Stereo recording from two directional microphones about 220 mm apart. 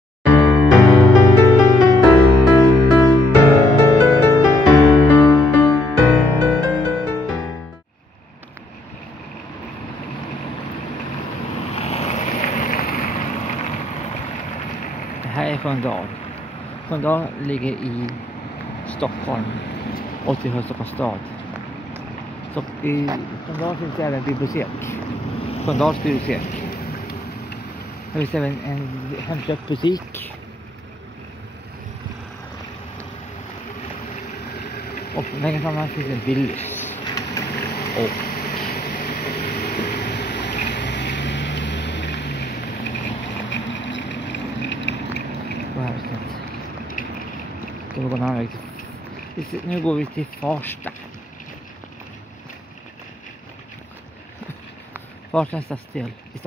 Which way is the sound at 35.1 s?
45° left (ahead or behind).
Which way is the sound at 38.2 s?
40° left (ahead or behind).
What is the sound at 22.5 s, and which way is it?
Speech, 10° left (ahead or behind).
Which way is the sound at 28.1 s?
5° left (ahead or behind).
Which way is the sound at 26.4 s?
40° left (ahead or behind).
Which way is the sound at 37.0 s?
15° left (ahead or behind).